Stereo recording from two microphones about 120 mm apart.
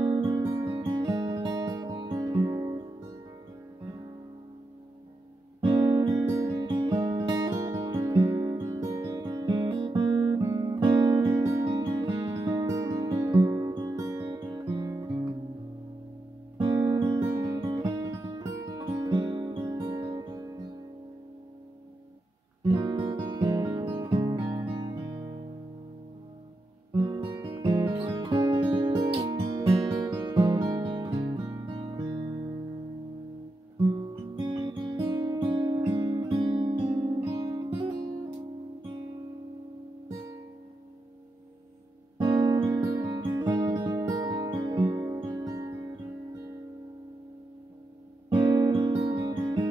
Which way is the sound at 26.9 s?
35° right (ahead or behind).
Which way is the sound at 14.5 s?
35° right (ahead or behind).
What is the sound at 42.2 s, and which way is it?
Music, 40° right (ahead or behind).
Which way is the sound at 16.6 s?
35° right (ahead or behind).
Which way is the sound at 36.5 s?
40° right (ahead or behind).